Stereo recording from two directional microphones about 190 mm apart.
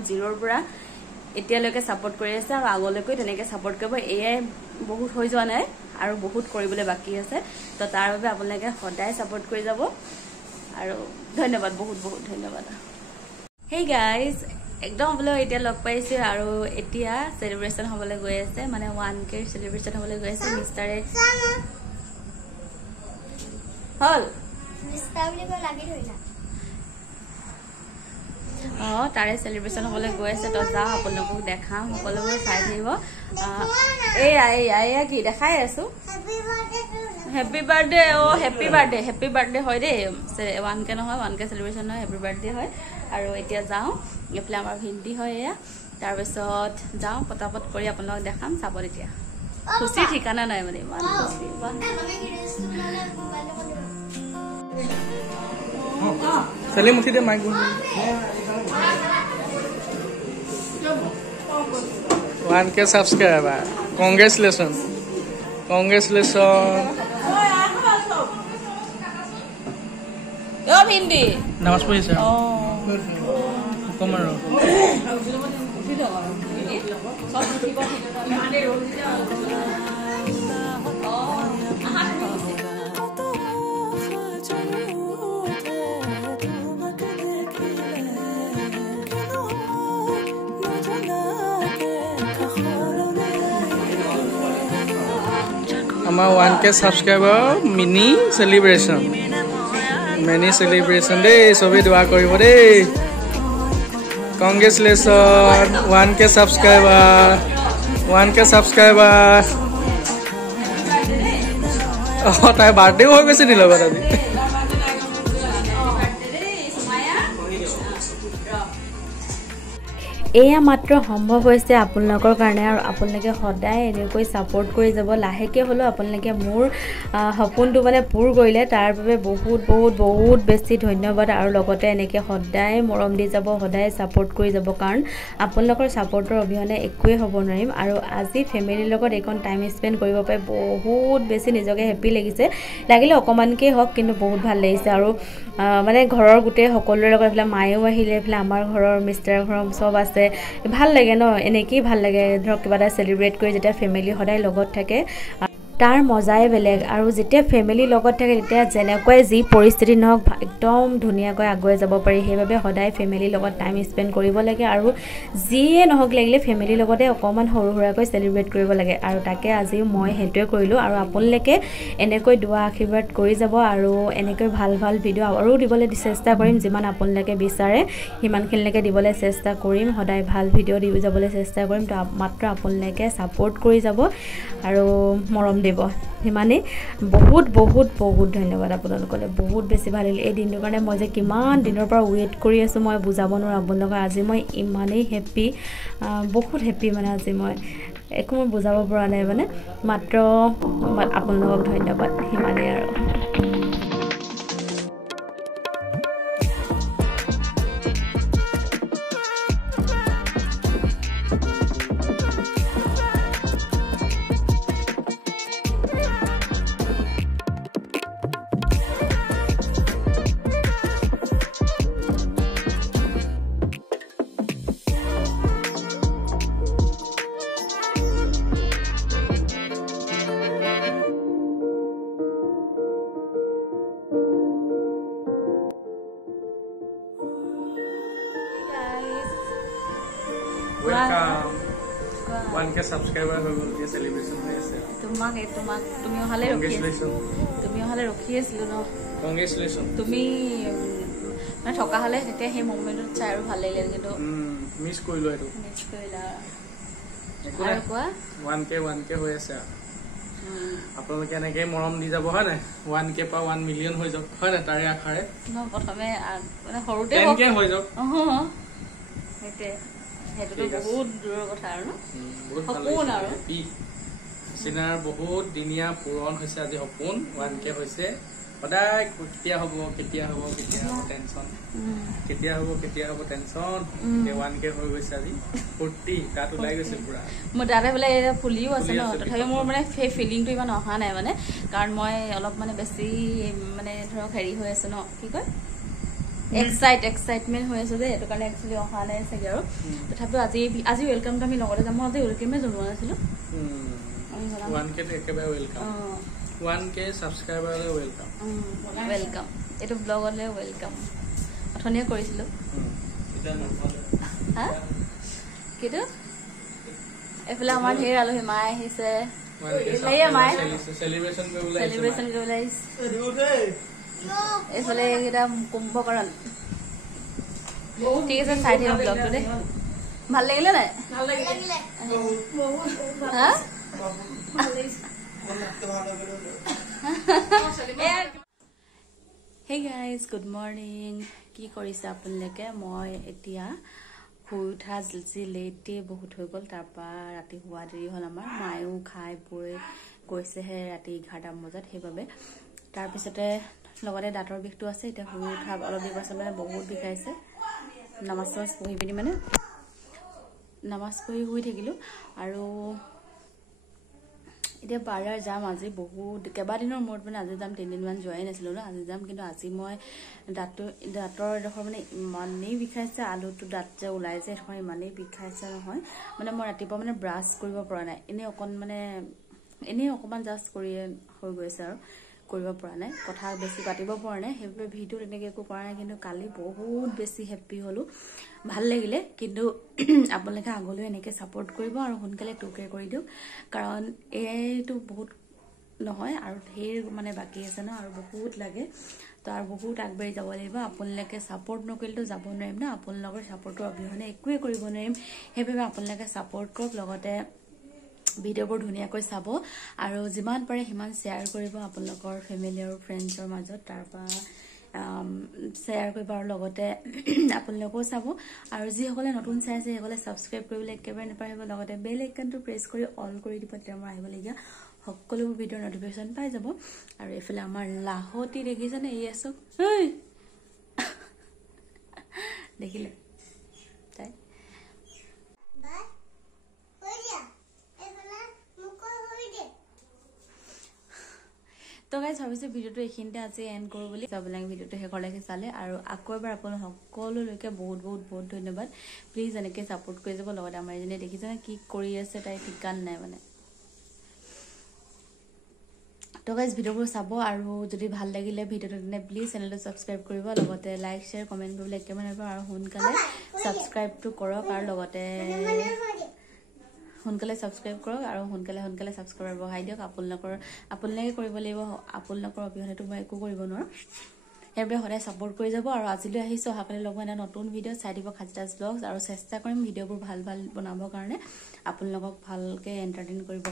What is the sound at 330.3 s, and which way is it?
Speech, 15° right (ahead or behind).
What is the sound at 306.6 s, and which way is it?
Speech, 25° left (ahead or behind).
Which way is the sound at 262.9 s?
25° left (ahead or behind).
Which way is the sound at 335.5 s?
10° right (ahead or behind).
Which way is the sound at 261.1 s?
15° left (ahead or behind).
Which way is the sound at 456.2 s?
Centre (ahead or behind).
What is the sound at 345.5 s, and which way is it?
A woman's voice, 5° left (ahead or behind).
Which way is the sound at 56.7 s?
15° left (ahead or behind).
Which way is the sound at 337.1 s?
Centre (ahead or behind).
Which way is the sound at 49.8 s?
Centre (ahead or behind).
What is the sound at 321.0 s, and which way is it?
A man's voice, 35° right (ahead or behind).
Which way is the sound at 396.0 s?
10° left (ahead or behind).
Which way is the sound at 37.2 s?
5° right (ahead or behind).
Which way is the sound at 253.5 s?
Centre (ahead or behind).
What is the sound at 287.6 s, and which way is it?
A woman's voice, centre (ahead or behind).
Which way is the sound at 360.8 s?
5° left (ahead or behind).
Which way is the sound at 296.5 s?
Centre (ahead or behind).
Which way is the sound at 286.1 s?
10° left (ahead or behind).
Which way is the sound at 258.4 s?
20° left (ahead or behind).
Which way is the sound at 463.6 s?
10° left (ahead or behind).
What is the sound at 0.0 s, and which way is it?
Speech, 10° left (ahead or behind).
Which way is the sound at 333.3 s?
20° right (ahead or behind).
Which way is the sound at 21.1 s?
20° left (ahead or behind).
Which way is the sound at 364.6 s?
10° left (ahead or behind).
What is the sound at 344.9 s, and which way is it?
Speech, 10° left (ahead or behind).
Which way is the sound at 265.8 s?
5° right (ahead or behind).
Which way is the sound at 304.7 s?
25° left (ahead or behind).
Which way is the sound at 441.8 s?
Centre (ahead or behind).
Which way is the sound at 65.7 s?
Centre (ahead or behind).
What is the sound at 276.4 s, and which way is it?
A man's voice, 25° left (ahead or behind).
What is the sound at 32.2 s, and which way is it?
Speech, 20° left (ahead or behind).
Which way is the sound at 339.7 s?
5° left (ahead or behind).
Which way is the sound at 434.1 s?
Centre (ahead or behind).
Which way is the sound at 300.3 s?
Centre (ahead or behind).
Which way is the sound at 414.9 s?
10° left (ahead or behind).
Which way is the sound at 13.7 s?
Centre (ahead or behind).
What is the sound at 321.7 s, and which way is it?
A woman's voice, 10° right (ahead or behind).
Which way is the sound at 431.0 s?
5° right (ahead or behind).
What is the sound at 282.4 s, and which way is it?
Speech, 15° left (ahead or behind).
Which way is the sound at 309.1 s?
Centre (ahead or behind).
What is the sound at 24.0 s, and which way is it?
A woman's voice, 10° right (ahead or behind).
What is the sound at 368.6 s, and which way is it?
A woman's voice, 5° left (ahead or behind).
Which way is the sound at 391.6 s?
5° left (ahead or behind).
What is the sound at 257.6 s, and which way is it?
Speech, 5° right (ahead or behind).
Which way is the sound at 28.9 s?
5° left (ahead or behind).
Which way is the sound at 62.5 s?
5° right (ahead or behind).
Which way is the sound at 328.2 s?
Centre (ahead or behind).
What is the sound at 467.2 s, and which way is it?
Speech, 5° left (ahead or behind).